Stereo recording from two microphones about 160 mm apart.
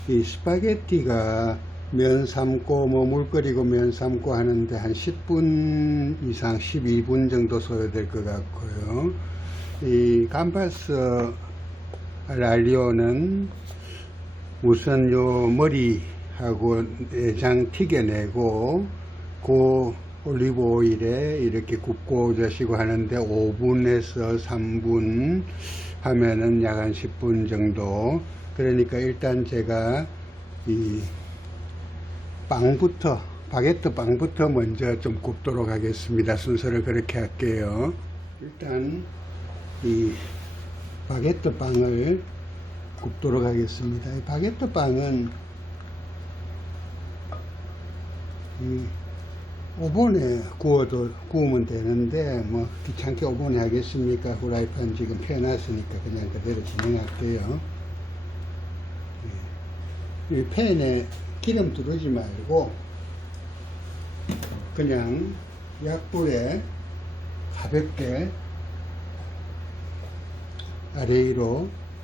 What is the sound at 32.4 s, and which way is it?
A man's voice, 20° left (ahead or behind).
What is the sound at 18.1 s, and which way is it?
Speech, 10° right (ahead or behind).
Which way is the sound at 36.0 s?
Centre (ahead or behind).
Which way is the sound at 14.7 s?
15° right (ahead or behind).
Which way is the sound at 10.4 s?
15° right (ahead or behind).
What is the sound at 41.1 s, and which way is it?
Speech, 40° left (ahead or behind).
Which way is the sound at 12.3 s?
10° right (ahead or behind).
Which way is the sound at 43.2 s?
25° left (ahead or behind).